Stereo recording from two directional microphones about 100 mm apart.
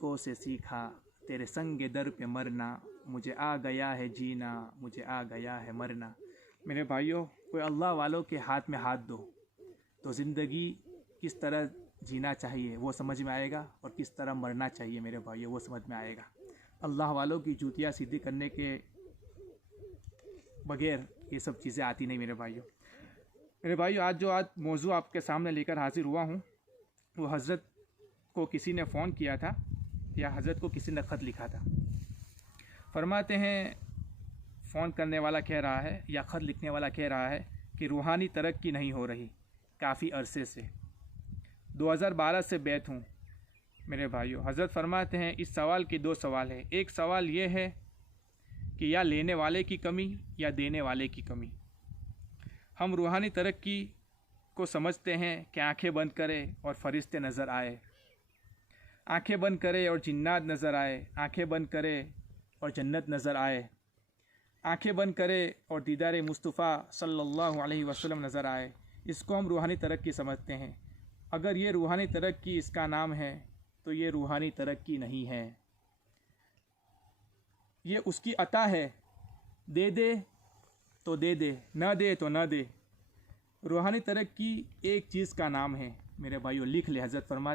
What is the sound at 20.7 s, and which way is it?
Speech, 30° left (ahead or behind).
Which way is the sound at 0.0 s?
25° left (ahead or behind).